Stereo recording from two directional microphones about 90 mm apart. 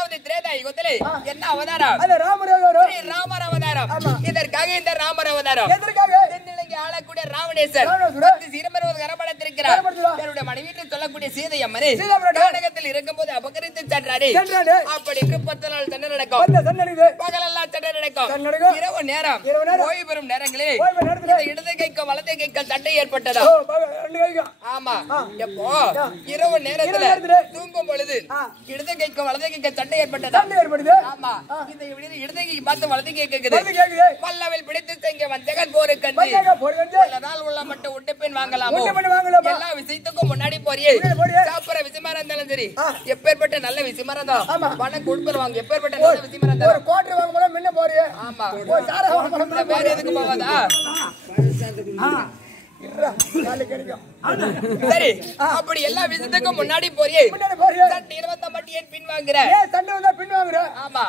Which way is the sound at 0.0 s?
5° left (ahead or behind).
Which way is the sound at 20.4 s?
Centre (ahead or behind).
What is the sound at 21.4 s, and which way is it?
Speech, 5° right (ahead or behind).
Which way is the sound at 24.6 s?
Centre (ahead or behind).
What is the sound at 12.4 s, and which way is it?
Speech, 5° left (ahead or behind).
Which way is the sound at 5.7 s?
50° right (ahead or behind).